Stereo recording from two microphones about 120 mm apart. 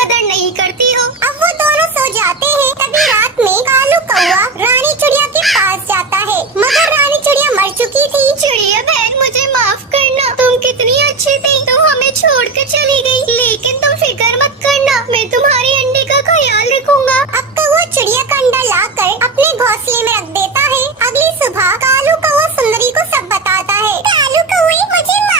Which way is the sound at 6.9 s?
15° right (ahead or behind).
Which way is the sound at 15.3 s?
75° right (ahead or behind).